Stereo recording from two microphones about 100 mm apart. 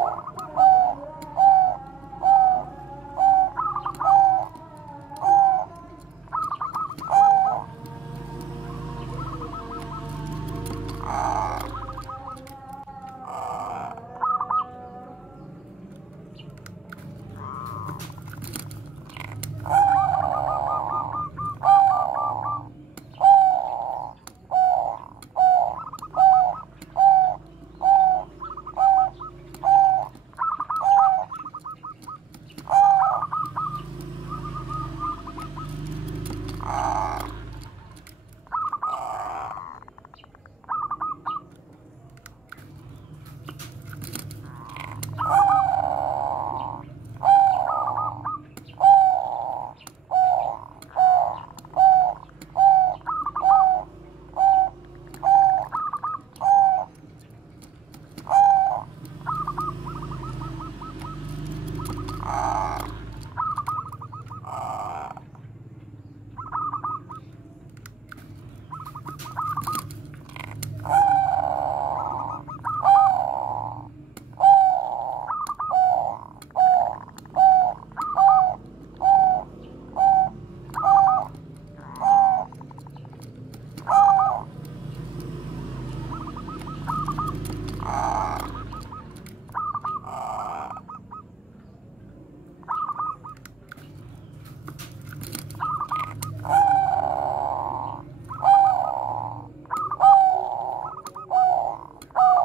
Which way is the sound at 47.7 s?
Centre (ahead or behind).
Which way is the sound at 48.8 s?
50° right (ahead or behind).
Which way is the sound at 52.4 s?
45° right (ahead or behind).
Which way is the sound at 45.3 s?
40° right (ahead or behind).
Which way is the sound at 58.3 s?
35° right (ahead or behind).